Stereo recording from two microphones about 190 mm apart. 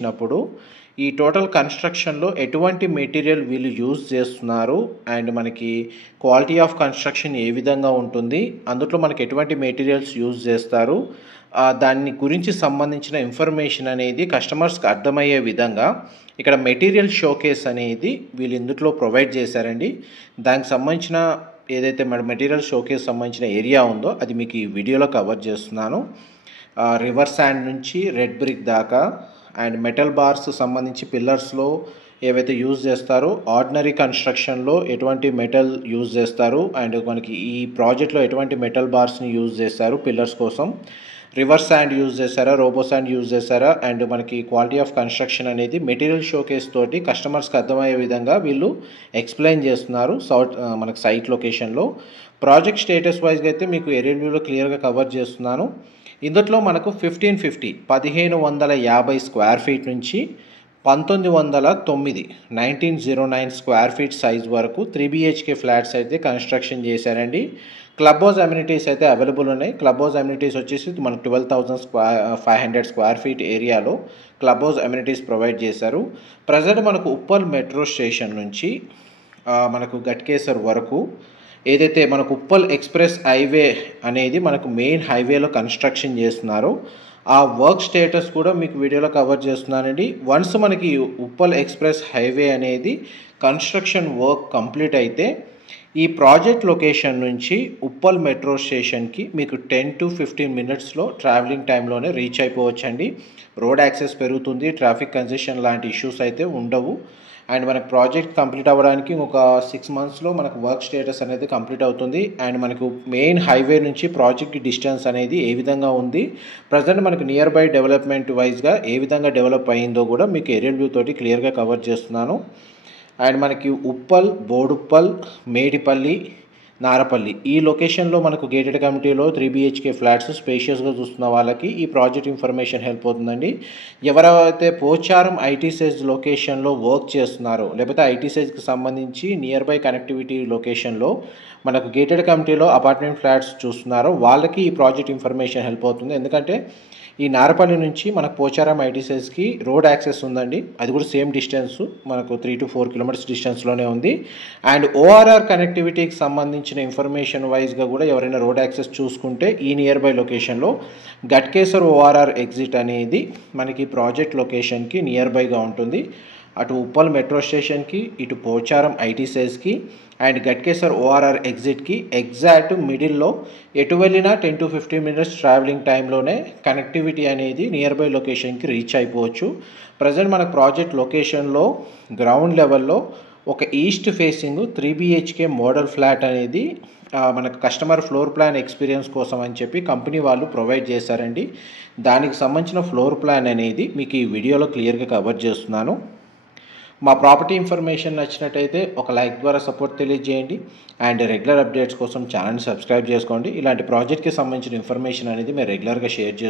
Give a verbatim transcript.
ఇచ్చినప్పుడు ఈ టోటల్ కన్స్ట్రక్షన్లో ఎటువంటి మెటీరియల్ వీళ్ళు యూజ్ చేస్తున్నారు అండ్ మనకి క్వాలిటీ ఆఫ్ కన్స్ట్రక్షన్ ఏ విధంగా ఉంటుంది, అందులో మనకి ఎటువంటి మెటీరియల్స్ యూజ్ చేస్తారు, దాని గురించి సంబంధించిన ఇన్ఫర్మేషన్ అనేది కస్టమర్స్కి అర్థమయ్యే విధంగా ఇక్కడ మెటీరియల్ షోకేస్ అనేది వీళ్ళు ఇందులో ప్రొవైడ్ చేశారండి. దానికి సంబంధించిన ఏదైతే మన మెటీరియల్ షోకేస్ సంబంధించిన ఏరియా ఉందో అది మీకు ఈ వీడియోలో కవర్ చేస్తున్నాను. రివర్ శాండ్ నుంచి రెడ్ బ్రిక్ దాకా అండ్ మెటల్ బార్స్ సంబంధించి పిల్లర్స్లో ఏవైతే యూజ్ చేస్తారో, ఆర్డినరీ కన్స్ట్రక్షన్లో ఎటువంటి మెటల్ యూజ్ చేస్తారు అండ్ మనకి ఈ ప్రాజెక్ట్లో ఎటువంటి మెటల్ బార్స్ని యూజ్ చేస్తారు పిల్లర్స్ కోసం, రివర్ శాండ్ యూజ్ చేశారా, రోబో శాండ్ యూజ్ చేశారా అండ్ మనకి క్వాలిటీ ఆఫ్ కన్స్ట్రక్షన్ అనేది మెటీరియల్ షోకేస్ తోటి కస్టమర్స్కి అర్థమయ్యే విధంగా వీళ్ళు ఎక్స్ప్లెయిన్ చేస్తున్నారు సౌత్ మనకి సైట్ లొకేషన్లో. ప్రాజెక్ట్ స్టేటస్ వైజ్గా అయితే మీకు ఏరియల్ వ్యూలో క్లియర్గా కవర్ చేస్తున్నాను. ఇందులో మనకు ఫిఫ్టీన్ ఫిఫ్టీ పదిహేను వందల యాభై స్క్వేర్ ఫీట్ నుంచి పంతొమ్మిది వందల తొమ్మిది nineteen zero nine square feet size వరకు త్రీ బిహెచ్కే ఫ్లాట్స్ అయితే కన్స్ట్రక్షన్ చేశారండి. క్లబ్ హౌస్ అమ్యూనిటీస్ అయితే అవైలబుల్ ఉన్నాయి. క్లబ్ హౌస్ అమ్యూనిటీస్ వచ్చేసి మనకు twelve thousand square five hundred square feet ఏరియాలో క్లబ్ హౌస్ అమ్యూనిటీస్ ప్రొవైడ్ చేశారు. ప్రజెంట్ మనకు ఉప్పల్ మెట్రో స్టేషన్ నుంచి మనకు గట్కేసర్ వరకు ఏదైతే మనకు ఉప్పల్ ఎక్స్ప్రెస్ హైవే అనేది మనకు మెయిన్ హైవేలో కన్స్ట్రక్షన్ చేస్తున్నారో ఆ వర్క్ స్టేటస్ కూడా మీకు వీడియోలో కవర్ చేస్తున్నానండి. వన్స్ మనకి ఉప్పల్ ఎక్స్ప్రెస్ హైవే అనేది కన్స్ట్రక్షన్ వర్క్ కంప్లీట్ అయితే ఈ ప్రాజెక్ట్ లొకేషన్ నుంచి ఉప్పల్ మెట్రో స్టేషన్కి మీకు టెన్ టు ఫిఫ్టీన్ మినిట్స్లో ట్రావెలింగ్ టైంలోనే రీచ్ అయిపోవచ్చండి. రోడ్ యాక్సెస్ పెరుగుతుంది, ట్రాఫిక్ కంజెషన్ లాంటి ఇష్యూస్ అయితే ఉండవు. అండ్ మనకు ప్రాజెక్ట్ కంప్లీట్ అవ్వడానికి ఒక సిక్స్ మంత్స్లో మనకు వర్క్ స్టేటస్ అనేది కంప్లీట్ అవుతుంది. అండ్ మనకు మెయిన్ హైవే నుంచి ప్రాజెక్ట్ డిస్టెన్స్ అనేది ఏ విధంగా ఉంది, ప్రజెంట్ మనకు నియర్ బై డెవలప్మెంట్ వైజ్గా ఏ విధంగా డెవలప్ అయ్యిందో కూడా మీకు ఏరియల్ వ్యూ తోటి క్లియర్గా కవర్ చేస్తున్నాను. అండ్ మనకి ఉప్పల్, బోడుప్పల్, మేడిపల్లి, నారపల్లి ఈ లొకేషన్లో మనకు గేటెడ్ కమ్యూనిటీలో త్రీ బిహెచ్కే ఫ్లాట్స్ స్పేషియస్గా చూస్తున్న వాళ్ళకి ఈ ప్రాజెక్ట్ ఇన్ఫర్మేషన్ హెల్ప్ అవుతుందండి. ఎవరైతే పోచారం ఐటీసెజ్ లొకేషన్లో వర్క్ చేస్తున్నారో లేకపోతే ఐటీసెజ్కి సంబంధించి నియర్ బై కనెక్టివిటీ లొకేషన్లో మనకు గేటెడ్ కమ్యూనిటీలో అపార్ట్మెంట్ ఫ్లాట్స్ చూస్తున్నారో వాళ్ళకి ఈ ప్రాజెక్ట్ ఇన్ఫర్మేషన్ హెల్ప్ అవుతుంది. ఎందుకంటే ఈ నారపల్లి నుంచి మనకు పోచారం ఐటీసెస్కి రోడ్ యాక్సెస్ ఉందండి, అది కూడా సేమ్ డిస్టెన్స్ మనకు త్రీ టు ఫోర్ కిలోమీటర్స్ డిస్టెన్స్లోనే ఉంది. అండ్ ఓఆర్ఆర్ కనెక్టివిటీకి సంబంధించిన ఇన్ఫర్మేషన్ వైజ్గా కూడా ఎవరైనా రోడ్ యాక్సెస్ చూసుకుంటే ఈ నియర్ బై లొకేషన్లో గట్కేసర్ ఓఆర్ఆర్ ఎగ్జిట్ అనేది మనకి ప్రాజెక్ట్ లొకేషన్కి నియర్ బైగా ఉంటుంది. అటు ఉప్పల్ మెట్రో స్టేషన్కి, ఇటు Pocharam ఐటీసెస్కి and Ghatkesar ORR ఎగ్జిట్కి exact మిడిల్లో ఎటు వెళ్ళినా ten to fifteen minutes travelling టైంలోనే కనెక్టివిటీ అనేది నియర్ బై లొకేషన్కి రీచ్ అయిపోవచ్చు. ప్రజెంట్ మన ప్రాజెక్ట్ లొకేషన్లో గ్రౌండ్ లెవెల్లో ఒక east facing three BHK model flat అనేది మనకు కస్టమర్ ఫ్లోర్ ప్లాన్ ఎక్స్పీరియన్స్ కోసం అని చెప్పి కంపెనీ వాళ్ళు ప్రొవైడ్ చేశారండి. దానికి సంబంధించిన ఫ్లోర్ ప్లాన్ అనేది మీకు ఈ వీడియోలో క్లియర్గా కవర్ చేస్తున్నాను. మా ప్రాపర్టీ ఇన్ఫర్మేషన్ నచ్చినట్టయితే ఒక లైక్ ద్వారా సపోర్ట్ తెలియజేయండి అండ్ రెగ్యులర్ అప్డేట్స్ కోసం ఛానల్ని సబ్స్క్రైబ్ చేసుకోండి. ఇలాంటి ప్రాజెక్ట్కి సంబంధించిన ఇన్ఫర్మేషన్ అనేది మేము రెగ్యులర్గా షేర్ చేస్తాం.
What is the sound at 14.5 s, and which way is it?
A man's voice, 30° right (ahead or behind).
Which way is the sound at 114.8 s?
35° right (ahead or behind).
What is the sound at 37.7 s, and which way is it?
A man's voice, 30° right (ahead or behind).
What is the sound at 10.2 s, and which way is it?
A man's voice, 30° right (ahead or behind).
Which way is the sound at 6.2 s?
35° right (ahead or behind).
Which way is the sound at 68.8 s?
35° right (ahead or behind).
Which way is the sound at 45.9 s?
30° right (ahead or behind).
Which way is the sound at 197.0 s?
35° right (ahead or behind).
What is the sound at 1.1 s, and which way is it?
A man's voice, 35° right (ahead or behind).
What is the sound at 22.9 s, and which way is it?
A man's voice, 35° right (ahead or behind).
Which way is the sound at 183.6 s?
35° right (ahead or behind).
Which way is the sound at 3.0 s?
5° left (ahead or behind).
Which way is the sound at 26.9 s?
35° right (ahead or behind).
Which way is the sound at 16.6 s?
5° left (ahead or behind).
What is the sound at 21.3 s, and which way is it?
A man's voice, 35° right (ahead or behind).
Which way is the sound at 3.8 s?
30° right (ahead or behind).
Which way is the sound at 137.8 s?
35° right (ahead or behind).